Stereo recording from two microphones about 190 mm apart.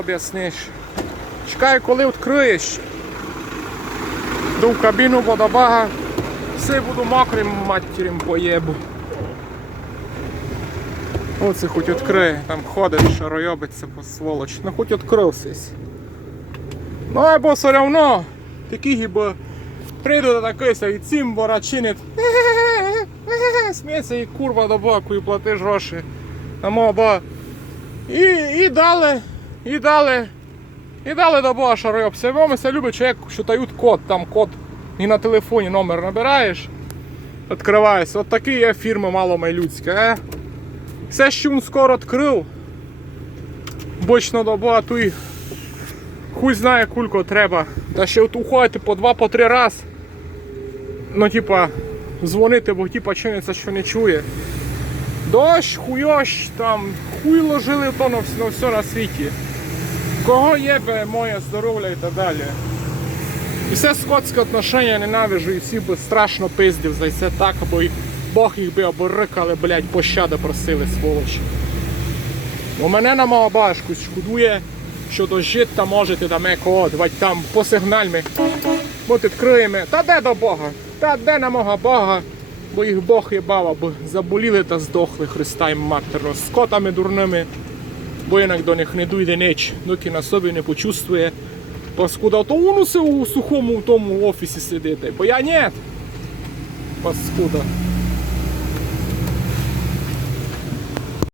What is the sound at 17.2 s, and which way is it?
Speech, 15° right (ahead or behind).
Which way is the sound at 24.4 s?
65° right (ahead or behind).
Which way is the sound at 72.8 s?
30° right (ahead or behind).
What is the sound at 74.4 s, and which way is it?
Speech, 35° right (ahead or behind).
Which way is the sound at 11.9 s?
Centre (ahead or behind).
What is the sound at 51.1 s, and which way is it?
Speech, 10° right (ahead or behind).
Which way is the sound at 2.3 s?
5° right (ahead or behind).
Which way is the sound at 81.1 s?
20° right (ahead or behind).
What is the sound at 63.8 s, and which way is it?
Speech, 40° right (ahead or behind).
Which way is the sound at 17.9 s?
15° left (ahead or behind).